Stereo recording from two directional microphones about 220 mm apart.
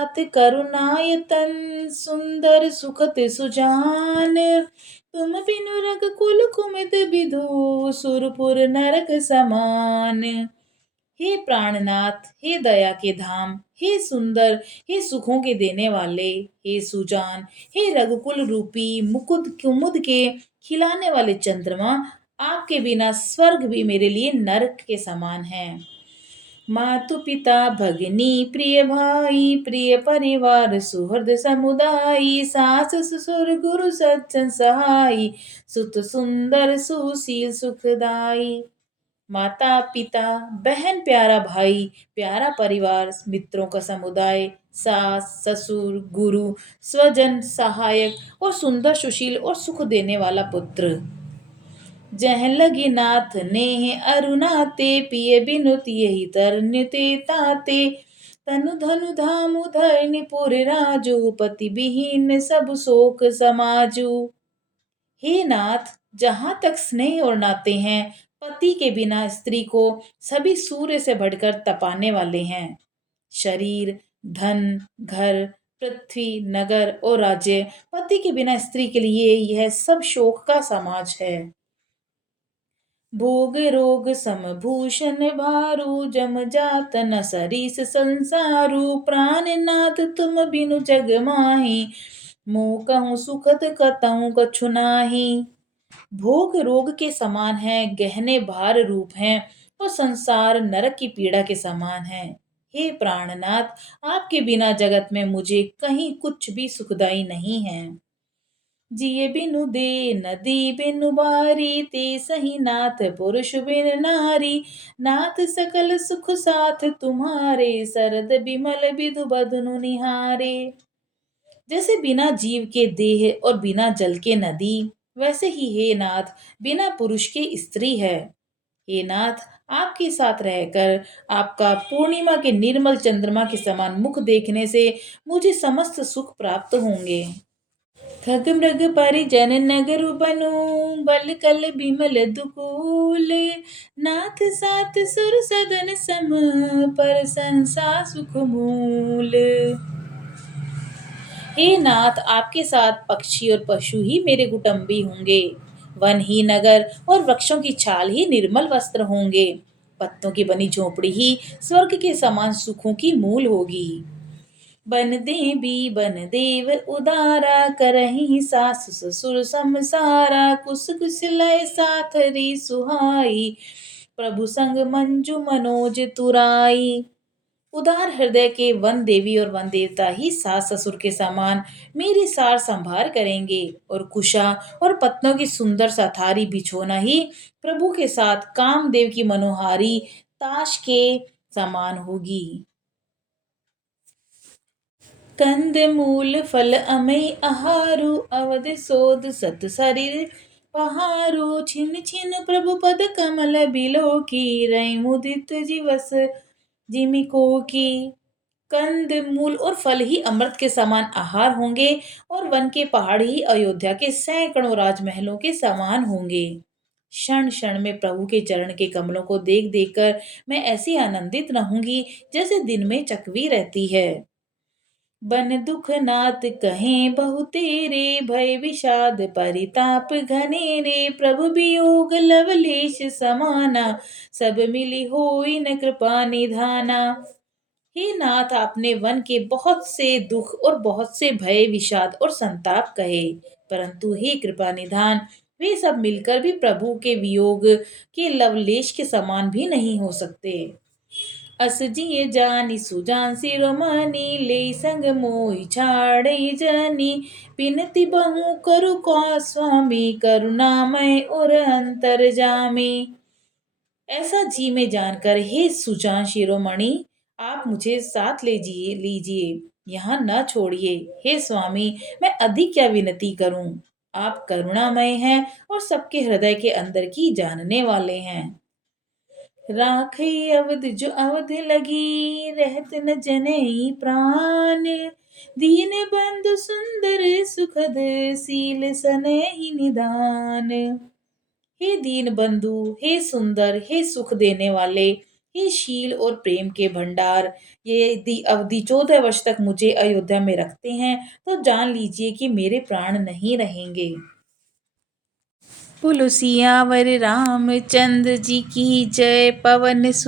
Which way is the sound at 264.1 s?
30° right (ahead or behind).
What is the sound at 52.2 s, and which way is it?
A woman's voice, 30° right (ahead or behind).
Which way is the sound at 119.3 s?
30° right (ahead or behind).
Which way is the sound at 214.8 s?
30° right (ahead or behind).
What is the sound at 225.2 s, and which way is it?
Music, 30° right (ahead or behind).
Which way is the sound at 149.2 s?
30° right (ahead or behind).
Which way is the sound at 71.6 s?
30° right (ahead or behind).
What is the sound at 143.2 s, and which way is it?
Speech, 30° right (ahead or behind).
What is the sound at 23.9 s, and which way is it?
A woman's voice, 30° right (ahead or behind).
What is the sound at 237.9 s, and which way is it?
A woman's voice, 30° right (ahead or behind).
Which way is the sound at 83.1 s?
30° right (ahead or behind).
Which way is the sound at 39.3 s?
30° right (ahead or behind).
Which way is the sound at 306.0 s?
5° right (ahead or behind).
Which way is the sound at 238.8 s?
30° right (ahead or behind).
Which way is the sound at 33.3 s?
30° right (ahead or behind).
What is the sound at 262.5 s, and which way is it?
Speech, 30° right (ahead or behind).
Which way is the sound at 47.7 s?
30° right (ahead or behind).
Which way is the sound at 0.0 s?
25° right (ahead or behind).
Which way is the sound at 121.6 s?
30° right (ahead or behind).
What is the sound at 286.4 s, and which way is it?
Speech, 30° right (ahead or behind).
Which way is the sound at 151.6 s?
30° right (ahead or behind).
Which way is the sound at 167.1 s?
30° right (ahead or behind).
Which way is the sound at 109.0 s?
30° right (ahead or behind).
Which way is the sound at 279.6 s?
30° right (ahead or behind).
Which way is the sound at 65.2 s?
30° right (ahead or behind).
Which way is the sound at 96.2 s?
30° right (ahead or behind).